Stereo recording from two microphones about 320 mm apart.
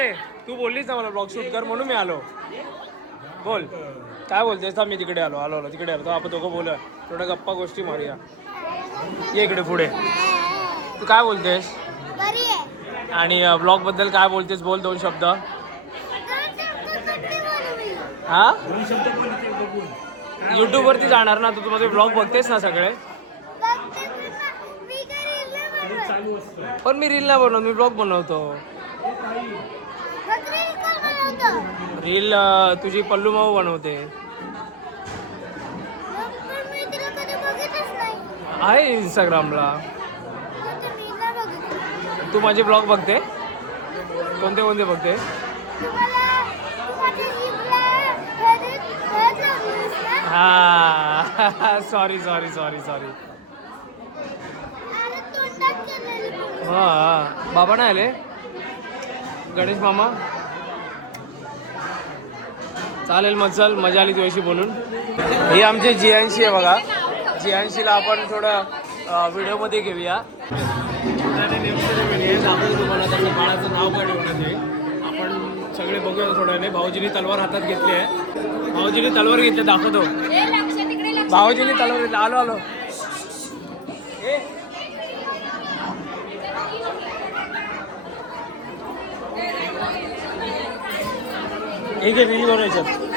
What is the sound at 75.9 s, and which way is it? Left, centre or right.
Speech, centre.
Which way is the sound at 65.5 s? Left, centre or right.
Centre.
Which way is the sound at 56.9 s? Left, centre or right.
Right.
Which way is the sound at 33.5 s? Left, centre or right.
Right.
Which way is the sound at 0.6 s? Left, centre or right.
Centre.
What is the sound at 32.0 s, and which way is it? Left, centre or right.
A man's voice, centre.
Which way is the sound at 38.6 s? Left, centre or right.
Right.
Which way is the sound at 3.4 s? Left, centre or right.
Centre.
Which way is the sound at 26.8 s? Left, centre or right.
Right.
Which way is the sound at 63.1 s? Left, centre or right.
Right.